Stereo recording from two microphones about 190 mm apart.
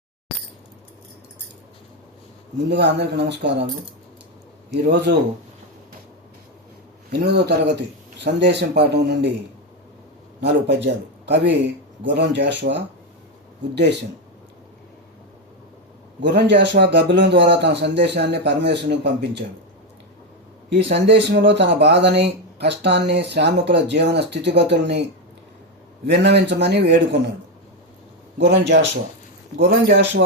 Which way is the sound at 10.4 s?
60° right (ahead or behind).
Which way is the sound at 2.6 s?
65° right (ahead or behind).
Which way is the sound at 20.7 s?
65° right (ahead or behind).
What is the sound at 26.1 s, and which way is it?
Speech, 65° right (ahead or behind).